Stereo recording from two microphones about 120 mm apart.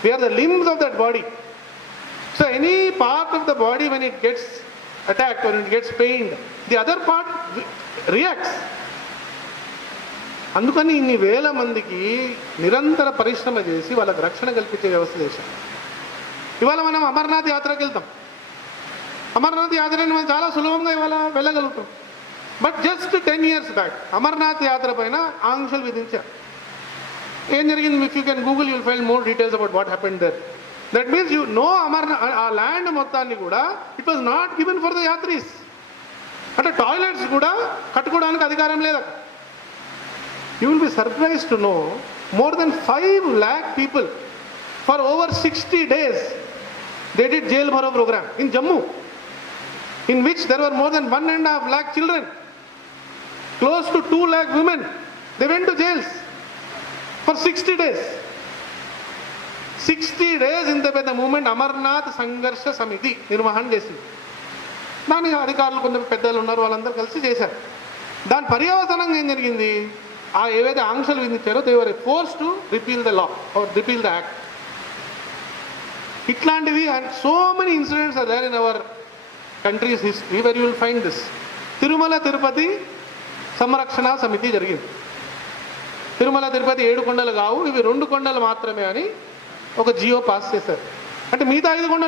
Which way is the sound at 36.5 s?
40° left (ahead or behind).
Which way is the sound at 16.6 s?
30° left (ahead or behind).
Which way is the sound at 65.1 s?
35° left (ahead or behind).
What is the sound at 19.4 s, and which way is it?
Speech, 35° left (ahead or behind).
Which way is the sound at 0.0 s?
35° left (ahead or behind).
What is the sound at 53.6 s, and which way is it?
A man's voice, 35° left (ahead or behind).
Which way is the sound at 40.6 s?
40° left (ahead or behind).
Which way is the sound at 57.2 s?
30° left (ahead or behind).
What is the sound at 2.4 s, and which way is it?
Speech, 35° left (ahead or behind).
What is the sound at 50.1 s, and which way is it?
A man's voice, 35° left (ahead or behind).